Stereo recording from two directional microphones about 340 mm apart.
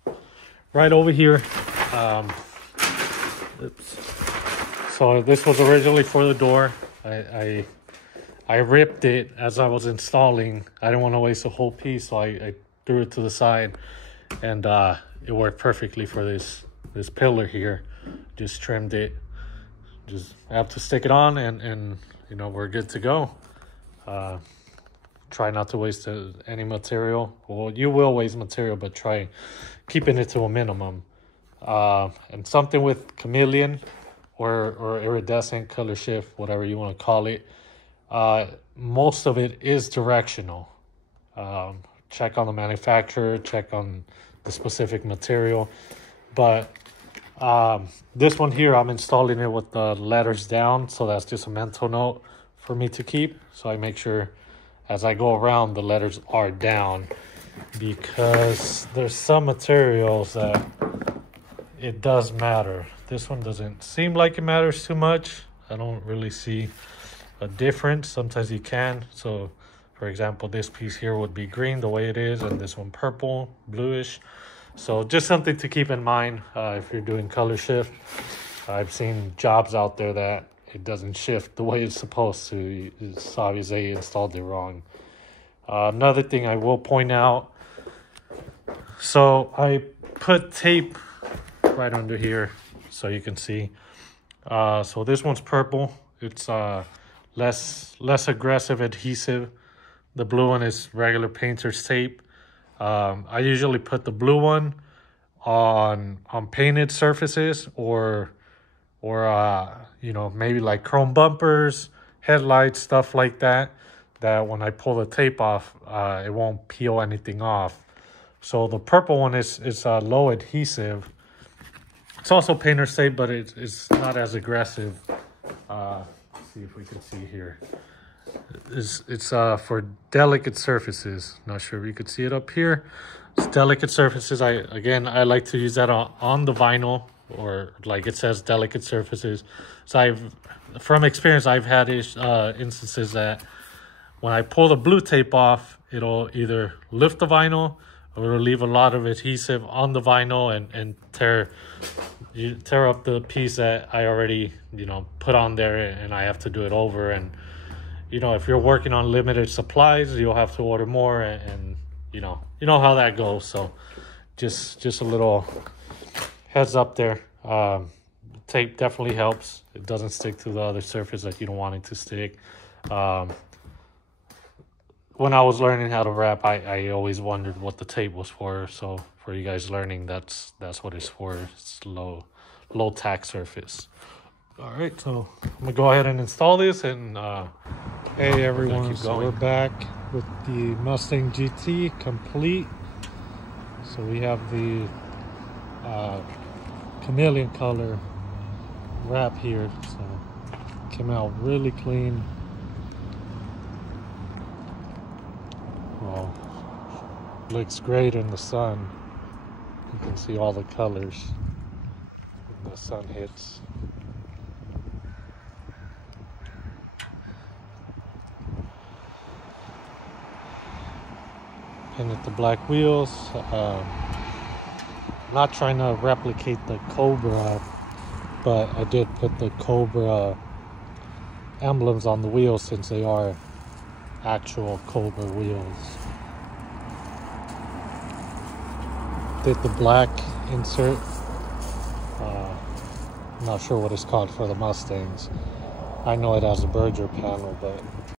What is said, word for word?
right over here. Um, oops. So this was originally for the door. I, I I ripped it as I was installing. I didn't want to waste a whole piece, so I, I threw it to the side, and uh, it worked perfectly for this this pillar here. Just trimmed it. Just have to stick it on, and and you know, we're good to go. Uh, try not to waste uh, any material. Well, you will waste material, but try keeping it to a minimum. Uh, and something with chameleon or or iridescent, color shift, whatever you want to call it. Uh, most of it is directional. Um, check on the manufacturer, check on the specific material. But um, this one here, I'm installing it with the letters down, so that's just a mental note for me to keep. So I make sure as I go around, the letters are down, because there's some materials that it does matter. This one doesn't seem like it matters too much. I don't really see a difference. Sometimes you can. So for example, this piece here would be green the way it is, and this one purple, bluish. So just something to keep in mind uh, if you're doing color shift. I've seen jobs out there that it doesn't shift the way it's supposed to. It's obvious they installed it wrong. Uh, another thing I will point out, so I put tape right under here so you can see. Uh, so this one's purple. It's uh, less less aggressive adhesive. The blue one is regular painter's tape. Um, I usually put the blue one on on painted surfaces, or or uh, you know, maybe like chrome bumpers, headlights, stuff like that. That when I pull the tape off, uh, it won't peel anything off. So the purple one is is uh, low adhesive. It's also painter's tape, but it, it's not as aggressive. Uh, let's see if we can see here. It's, it's uh, for delicate surfaces. Not sure if you could see it up here. It's delicate surfaces. I Again, I like to use that on, on the vinyl, or like it says, delicate surfaces. So I've, from experience, I've had uh, instances that when I pull the blue tape off, it'll either lift the vinyl, or it'll leave a lot of adhesive on the vinyl and, and tear you tear up the piece that I already, you know, put on there, and I have to do it over. And, you know, if you're working on limited supplies, you'll have to order more, and, and you know, you know how that goes. So just, just a little heads up there. Um, tape definitely helps. It doesn't stick to the other surface that you don't want it to stick. Um, when I was learning how to wrap, I, I always wondered what the tape was for. So for you guys learning, that's that's what it's for. It's low low tack surface. All right, so I'm gonna go ahead and install this. And uh, hey everyone, so we're back with the Mustang G T complete. So we have the uh, chameleon color wrap here. So it came out really clean. Well, looks great in the sun. You can see all the colors when the sun hits. Painted the black wheels. Um, not trying to replicate the Cobra, but I did put the Cobra emblems on the wheels since they are actual Cobra wheels. Did the black insert. Uh, I'm not sure what it's called for the Mustangs. I know it has a Berger panel, but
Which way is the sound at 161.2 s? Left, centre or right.
Left.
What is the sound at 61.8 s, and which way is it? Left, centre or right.
Speech, centre.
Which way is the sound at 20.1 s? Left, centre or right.
Centre.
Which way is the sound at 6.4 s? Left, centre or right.
Left.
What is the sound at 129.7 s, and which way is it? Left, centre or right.
Speech, centre.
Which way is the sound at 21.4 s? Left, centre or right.
Centre.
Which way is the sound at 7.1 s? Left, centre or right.
Left.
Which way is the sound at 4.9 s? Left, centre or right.
Left.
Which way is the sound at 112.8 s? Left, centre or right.
Centre.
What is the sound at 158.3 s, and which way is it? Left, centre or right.
Speech, left.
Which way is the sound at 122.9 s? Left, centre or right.
Left.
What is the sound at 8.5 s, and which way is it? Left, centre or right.
Speech, left.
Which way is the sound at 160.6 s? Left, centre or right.
Centre.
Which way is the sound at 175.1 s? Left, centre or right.
Centre.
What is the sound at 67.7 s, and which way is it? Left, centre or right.
Speech, centre.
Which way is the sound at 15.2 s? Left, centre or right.
Left.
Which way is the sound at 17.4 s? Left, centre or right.
Left.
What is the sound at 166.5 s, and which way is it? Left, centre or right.
Speech, centre.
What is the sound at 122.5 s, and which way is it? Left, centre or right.
Speech, centre.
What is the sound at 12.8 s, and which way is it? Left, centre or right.
Speech, left.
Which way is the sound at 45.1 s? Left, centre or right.
Centre.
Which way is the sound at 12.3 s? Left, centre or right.
Left.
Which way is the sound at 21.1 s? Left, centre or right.
Left.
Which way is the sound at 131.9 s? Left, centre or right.
Left.